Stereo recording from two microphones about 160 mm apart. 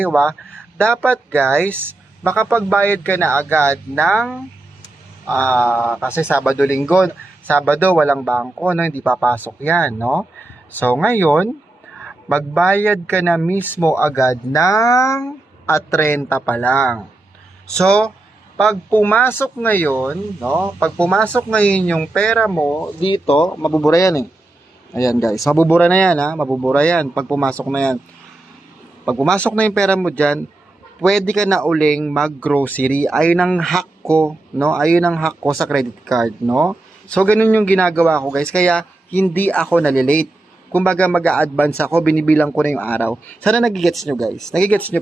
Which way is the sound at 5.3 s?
10° left (ahead or behind).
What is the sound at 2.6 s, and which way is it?
Speech, 10° left (ahead or behind).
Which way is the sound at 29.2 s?
10° left (ahead or behind).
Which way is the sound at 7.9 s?
10° right (ahead or behind).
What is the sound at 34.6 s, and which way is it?
Speech, 5° left (ahead or behind).